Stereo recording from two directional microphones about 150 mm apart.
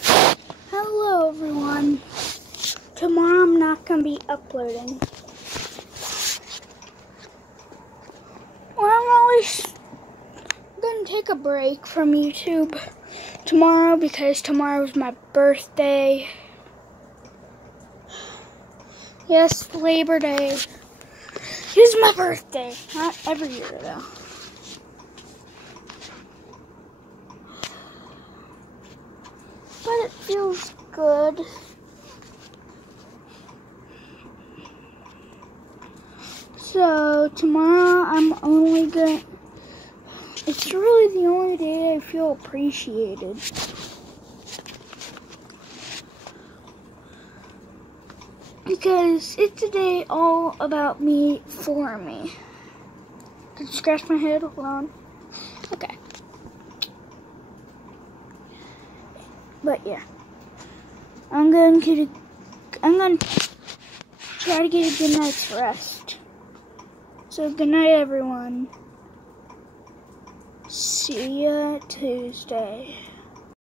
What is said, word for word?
Hello everyone. Tomorrow I'm not going to be uploading. Well, I'm always going to take a break from YouTube tomorrow because tomorrow is my birthday. Yes, Labor Day is my birthday. Not every year though. But it feels good. So tomorrow I'm only gonna, it's really the only day I feel appreciated. Because it's a day all about me, for me. Did you scratch my head? Hold on. Okay. But yeah, I'm going to, I'm going to try to get a good night's rest. So good night, everyone. See ya Tuesday.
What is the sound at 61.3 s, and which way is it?
Speech, 15° left (ahead or behind).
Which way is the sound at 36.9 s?
10° left (ahead or behind).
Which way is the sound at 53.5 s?
5° left (ahead or behind).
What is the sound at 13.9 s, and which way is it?
Speech, 5° right (ahead or behind).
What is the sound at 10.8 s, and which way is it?
Speech, 30° right (ahead or behind).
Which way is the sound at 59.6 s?
15° left (ahead or behind).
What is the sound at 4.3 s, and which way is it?
A woman's voice, 15° left (ahead or behind).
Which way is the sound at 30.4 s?
15° right (ahead or behind).